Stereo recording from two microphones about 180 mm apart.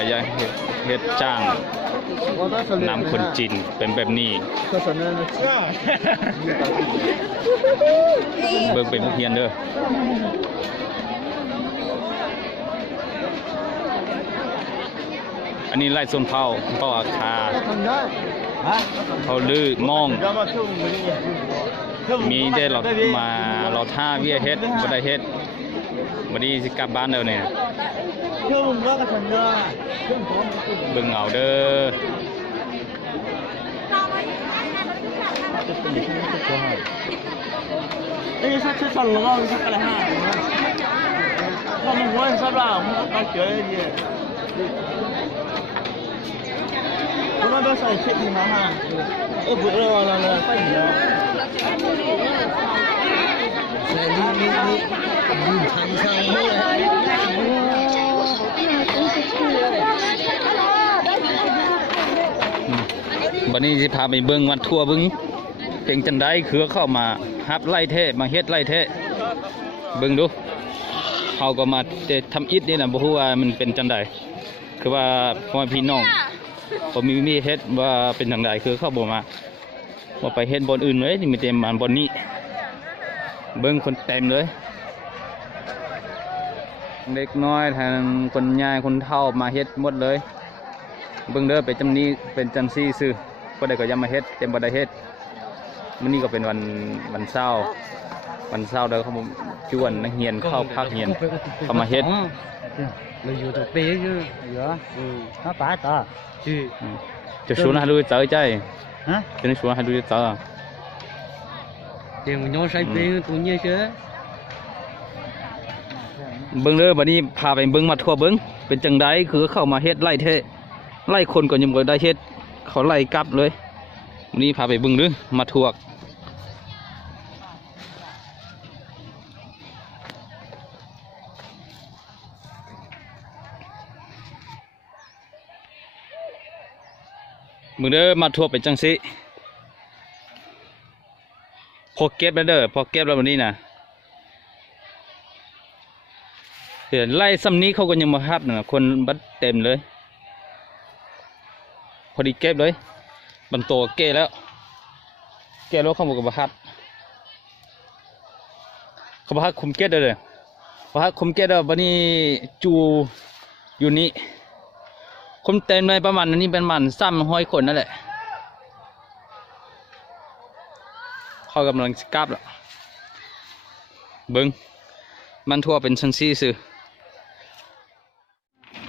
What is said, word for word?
ยาเฮ็ดจ้างนำคนจีนเป็นแบบนี้เบิ่งเป็นผู้เพียนเด้ออันนี้ไล่ส้นเผาเผาอาคาเขาลือมองมีได้หลอกมาเราท่าเวียเฮ็ดบ่ได้เฮ็ดบ่ได้สิกลับบ้านเด้อเนี่ยเบิ่งเอาเด้อเอ้ยชัดๆๆแล้วชักอะไรฮะ他们我也说了我们刚学的我们都是切皮嘛哈哎不饿了了快点你你你你尝尝没有บัดนี้สิพาไปเบิ่งวัดทั่วเบิ่งเป็นจังได๋คือเข้ามาฮับไล่เทมาเฮ็ดไล่เทเบิ่งดูเฮาก็มาแต่ทำอิฐนี่น่ะบ่ฮู้ว่ามันเป็นจังได๋คือว่าพ่อพี่น้องบ่มีมีเฮ็ดว่าเป็นจังได๋คือเขาบ่มาบ่ไปเฮ็ดบ่อนอื่นเลยนี่มีแต่มาบ่อนนี้เบิ่งคนเต็มเลยเด็กน้อยทางคนใหญ่คนเฒ่ามาเฮ็ดหมดเลยเบิ่งเด้อเป็นจำนี้เป็นจังซี่ซื่อบ่ได้ก็ยังมาเฮ็ดเต็มบ่ได้เฮ็ดมื้อนี้ก็เป็นวันวันเช้าวันเช้าเด้อเขาชวนนักเรียนเข้าภาคเรียนเข้ามาเฮ็ดเราอยู่ตัวเป๊ะอยู่เหรออือฮะป้าตาชื่อจะชวนให้ดูเจอใจฮะจะชวนให้ดูเจอเดี๋ยวมันย้อนใส่เป๊ะตัวนี้เชื่อเบิ่งเด้อบัดนี้พาไปเบิ่งมาทั่วเบิ่งเป็นจังได๋คือเข้ามาเฮ็ดไล่เทไล่คนก็ยังบ่ได้เฮ็ดเขาไล่กลับเลยวันนี้พาไปบึงด้วยมาทวกบึงเด้อมาทวกเป็นจังสิพอเก็บแล้วเด้อพอเก็บแล้ววันนี้นะเห็นไล่ซ้ำนี้เขาก็ยังมาฮัดนะคนบัดเต็มเลยพอดีเก็บเลยบรรโตเกแล้วเกแล้วเขาบอกกับบัดเขาบัดคุมเกเลยบัดคุมเกแล้ววันนี้จูอยู่นี่คนเต็มเลยประมาณนี้เป็นมันซ้ำห้อยคนนั่นแหละเขากำลังกลับแล้วเบิ้งมันทั่วเป็นชั้นซี่ซื่อ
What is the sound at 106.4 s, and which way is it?
A man's voice, 60° left (ahead or behind).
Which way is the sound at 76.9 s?
5° right (ahead or behind).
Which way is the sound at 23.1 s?
15° left (ahead or behind).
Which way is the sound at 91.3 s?
15° right (ahead or behind).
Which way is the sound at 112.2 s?
65° left (ahead or behind).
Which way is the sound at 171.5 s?
5° right (ahead or behind).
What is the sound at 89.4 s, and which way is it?
A man's voice, 15° right (ahead or behind).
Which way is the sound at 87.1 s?
15° right (ahead or behind).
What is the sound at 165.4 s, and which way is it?
Speech, 5° left (ahead or behind).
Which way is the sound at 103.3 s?
65° left (ahead or behind).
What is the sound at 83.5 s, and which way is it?
Speech, 15° right (ahead or behind).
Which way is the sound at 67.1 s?
10° left (ahead or behind).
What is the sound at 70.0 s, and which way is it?
Speech, 5° left (ahead or behind).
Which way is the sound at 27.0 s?
10° left (ahead or behind).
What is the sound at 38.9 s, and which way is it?
Speech, 20° right (ahead or behind).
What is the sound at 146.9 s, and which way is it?
Speech, 5° right (ahead or behind).